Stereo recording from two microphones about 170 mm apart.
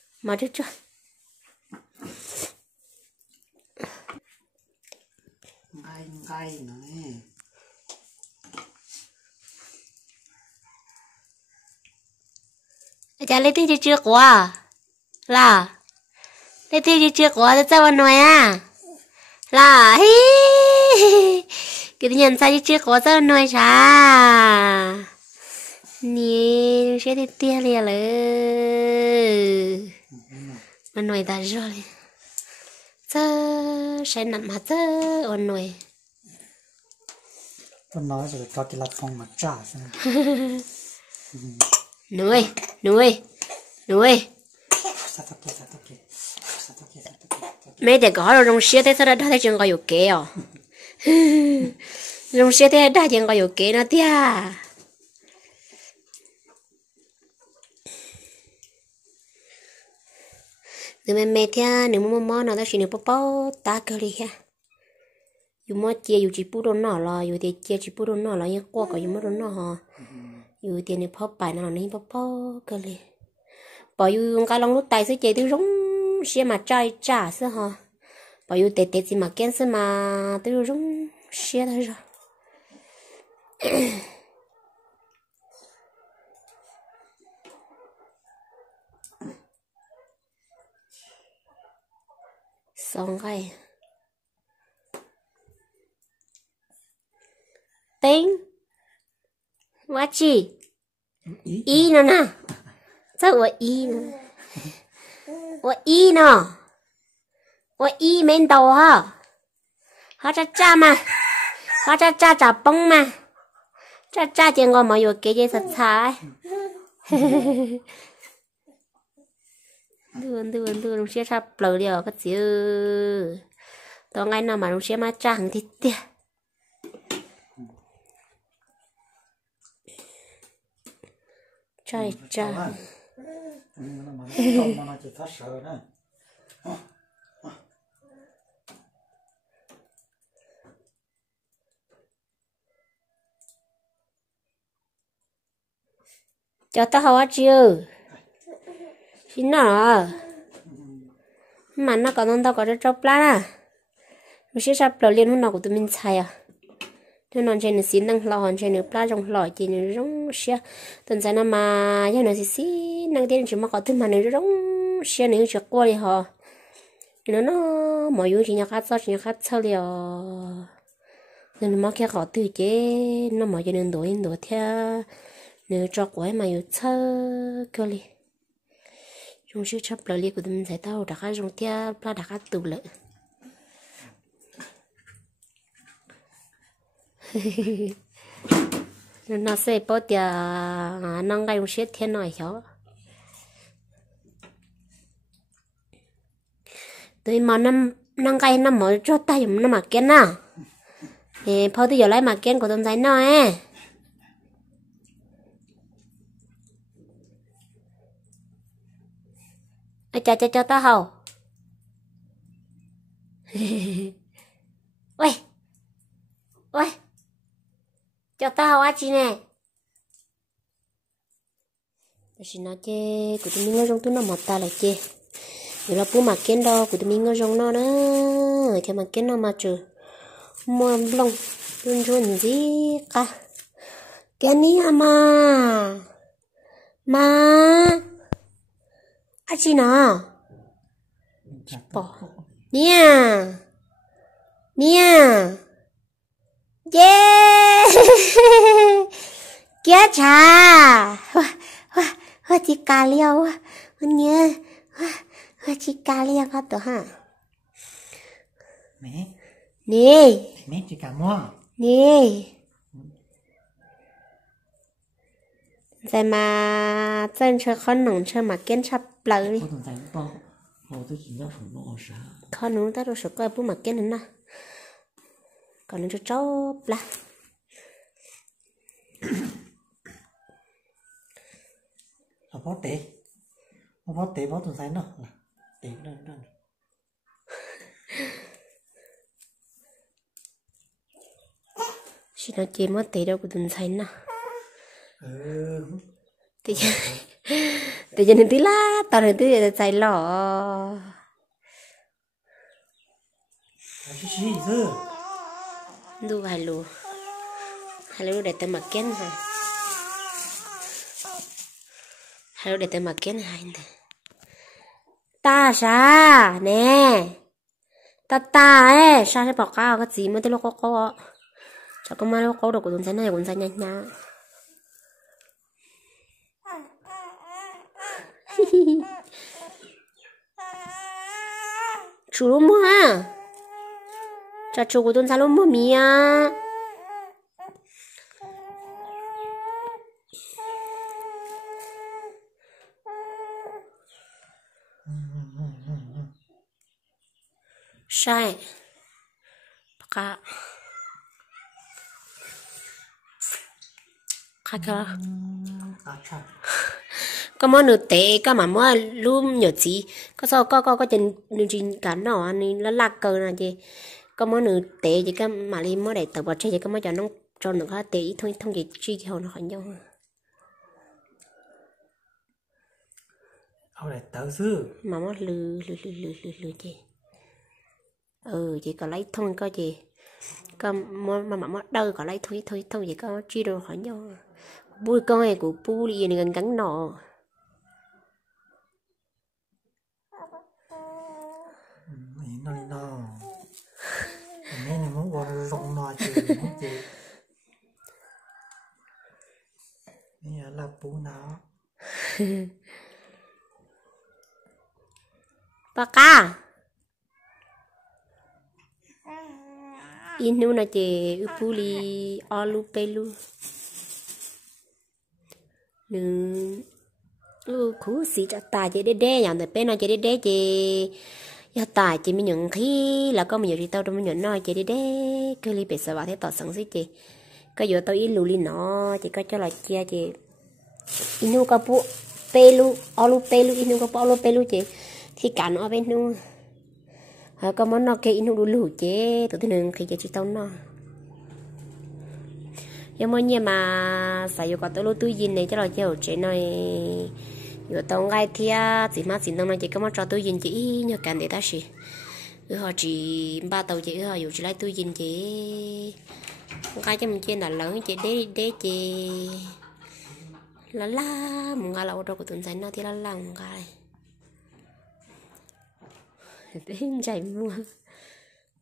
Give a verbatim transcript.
맛있죠? 가인가인네. Cha lấy tí cho trước quá là lấy tí cho trước quá sao anh nói à là hi cái nhân sao cho trước quá sao anh nói sao nè sẽ đi tia liềnเลยanh nói ta rồi sao sẽ nằm hả sao anh nói anh nói rồi cho cái lát phong mà trả nuôi nuôi nuôi mấy đứa có rong xe thế sao đã thấy chuyện có yêu kế à rong xe thế đã chuyện có yêu kế nó tia nếu mà mẹ thia nếu mà mò nó ta chỉ nếu bao bao ta cơ đi ha dù mà chia dù chỉ bút đồ nọ là dù thì chia chỉ bút đồ nọ là như qua có dù mà đồ nọ ha dù tiền này phớp bài nó này bao bao cơ li bảo dù cái lòng lúc tay sẽ chơi từ rong xe mà trai trả sẽ ha bảo dù tết tết gì mà kén sẽ mà từ rong xe thôi rồi xong cái tính what chi y nó nè sao vậy y nó vậy y nó vậy y men đầu ha họ cha cha mà họ cha cha cha bông mà cha cha chuyện ngon mà vừa kể gì thật sai đường đường đường xe sắp lỡ đi ở cái gì tao ngay nào mà nó xe mà chẳng thì tiếc trời trời cho tao hỏi chưa xin nó mà nó còn non tao có cho chọc lá à mình sẽ sắp lỡ liền hôm nào của tụi mình xài à cho nên trên nó xin năng lò trên nó pla trong lò chỉ nó rong xe tuần sau nó mà cho nó xí năng tiền chỉ mà có thứ mà nó rong xe nó chưa qua đi họ nó nó mọi người chỉ nhắc hát sao chỉ nhắc hát sao liền nên mà kia họ từ chế nó mọi cho nên đổi đổi theo nếu cho quái mà yêu chơi cơ li trong sự chấp lời của mình sẽ tao đặt cái trong tia pla đặt cái tủ lợi nó sẽ bỏ tia năng cái trong sự thiên nói cháu tôi mà năm năng cái năm mới cho tay dùng năm mà kiến nào thì phao tôi giờ lấy mà kiến của tôi thấy nó ấy cha cha cho tao hầu ôi ôi cho tao hầu á chị nè chị nói chê của tụi mình ngồi trong túi nó một ta lại chê rồi là bố mà kiến đâu của tụi mình ngồi trong nó nữa cho mà kiến nó mà trừ mua lông luôn luôn gì cả cái này à mà mà à chị nào bỏ nè nè Yeah. Kia cha. Wah, wah, wah chị cà liao wah. Nhớ. Wah, wah chị cà liao có tổ ha. Mẹ. Nè. Mẹ chị cà mua. Nè. Vậy mà chân chơi con nồng chơi mà kiến chắp lỡ đi. Con nồng ta đâu sợ coi bố mà kiến nữa. Còn nó cho cháu là nó bó tệ nó bó tệ bó tuần sai nó là tệ đó đó chỉ nó chỉ mất tệ đâu của tuần sai nó tệ tệ cho nên tí lá tao này tí là sai lọ đu hai lúa hai lúa để tao mặc kiến hả hai lúa để tao mặc kiến hai nè ta sao nè ta ta ấy sao sẽ bỏ cao cái gì mà tôi lo có có cho con má lo có được của tuần này cuốn xanh nhanh nhá chủ luôn mua ha cha chú của tuần sao luôn mua mì à sai cả khác cơ có món nửa tệ có mà món lúm nhở gì có sao có có có chân nửa chín cả nọ nên nó lạc cờ là gì có món nửa tệ chỉ có mà đi món để tập vào chơi chỉ có món cho nó cho nó có tệ thôi thông gì truy theo nó khỏi nhauเอาđể tự sư mà món lư lư lư lư lư lư gì ừ chỉ có lấy thông có gì có món mà món đâu có lấy thôi thôi thông gì có truy đồ khỏi nhau bui con này của bui gì này gần cắn nọ nó đi nó nghe này muốn qua rộng nọ chứ không chị này là bú nào Baka inu na chị upuli alu pelu nè ừ khú xí cho tài chị đế đế nhận được bên này chị đế đế chị giờ tài chị mới nhận khi là có nhiều gì tao đâu mới nhận nói chị đế đế cứ li bị sợ bảo thế tỏ sẵn xí chị cái giờ tao ít lù li nó chị có cho là chia chị inu kapu pelu alu pelu inu kapu alu pelu chị thì cả nó bên nu có món nó kia inu đủ lù chị tụi tôi khi chị tao nó nhưng mà như mà phải có tôi lô túi gì này cho là chiều chế này rồi tao ngay thì chỉ mà chỉ năng này chỉ có mà cho túi gì chỉ nhờ cần để ta xí ừ họ chỉ ba tàu chỉ họ dù chỉ lấy túi gì chỉ cái cho mình trên là lớn chỉ để để chỉ là la một ngày lâu đâu của tuần sáng nó thì là la một ngày đến chạy mua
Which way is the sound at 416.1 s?
Centre (ahead or behind).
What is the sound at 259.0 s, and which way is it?
Speech, 10° right (ahead or behind).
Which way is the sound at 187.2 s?
Centre (ahead or behind).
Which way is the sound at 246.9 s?
Centre (ahead or behind).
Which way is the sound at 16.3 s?
Centre (ahead or behind).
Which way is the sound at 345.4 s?
50° right (ahead or behind).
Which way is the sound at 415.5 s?
5° left (ahead or behind).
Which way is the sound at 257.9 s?
Centre (ahead or behind).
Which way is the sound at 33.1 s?
Centre (ahead or behind).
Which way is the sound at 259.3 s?
Centre (ahead or behind).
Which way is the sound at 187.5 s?
Centre (ahead or behind).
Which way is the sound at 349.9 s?
5° left (ahead or behind).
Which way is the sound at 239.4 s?
5° left (ahead or behind).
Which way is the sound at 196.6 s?
Centre (ahead or behind).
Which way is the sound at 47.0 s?
Centre (ahead or behind).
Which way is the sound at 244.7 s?
Centre (ahead or behind).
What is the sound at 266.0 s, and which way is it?
Speech, centre (ahead or behind).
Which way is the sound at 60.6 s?
Centre (ahead or behind).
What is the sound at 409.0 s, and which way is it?
A child's voice, centre (ahead or behind).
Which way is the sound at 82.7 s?
Centre (ahead or behind).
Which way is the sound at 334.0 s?
Centre (ahead or behind).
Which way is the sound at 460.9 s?
20° left (ahead or behind).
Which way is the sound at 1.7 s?
Centre (ahead or behind).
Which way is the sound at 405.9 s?
Centre (ahead or behind).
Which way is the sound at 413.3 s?
40° right (ahead or behind).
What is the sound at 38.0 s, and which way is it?
Speech, 15° right (ahead or behind).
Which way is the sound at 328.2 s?
5° left (ahead or behind).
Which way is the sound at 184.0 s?
Centre (ahead or behind).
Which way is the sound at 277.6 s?
Centre (ahead or behind).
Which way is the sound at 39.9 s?
Centre (ahead or behind).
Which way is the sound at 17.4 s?
Centre (ahead or behind).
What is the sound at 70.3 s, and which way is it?
Speech, centre (ahead or behind).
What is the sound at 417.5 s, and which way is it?
A child's voice, centre (ahead or behind).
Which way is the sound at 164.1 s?
Centre (ahead or behind).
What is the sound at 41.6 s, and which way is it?
Dishes, centre (ahead or behind).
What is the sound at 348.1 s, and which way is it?
A woman's voice, 15° left (ahead or behind).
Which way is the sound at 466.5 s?
5° left (ahead or behind).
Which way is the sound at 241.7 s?
5° left (ahead or behind).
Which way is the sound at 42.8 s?
Centre (ahead or behind).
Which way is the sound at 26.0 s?
Centre (ahead or behind).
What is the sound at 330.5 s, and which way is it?
Crying, 5° left (ahead or behind).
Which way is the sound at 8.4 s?
5° left (ahead or behind).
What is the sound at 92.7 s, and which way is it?
A woman's voice, centre (ahead or behind).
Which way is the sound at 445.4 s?
10° left (ahead or behind).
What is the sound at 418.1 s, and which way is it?
A woman's voice, 15° right (ahead or behind).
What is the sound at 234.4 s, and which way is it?
Speech, 15° left (ahead or behind).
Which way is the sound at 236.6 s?
5° left (ahead or behind).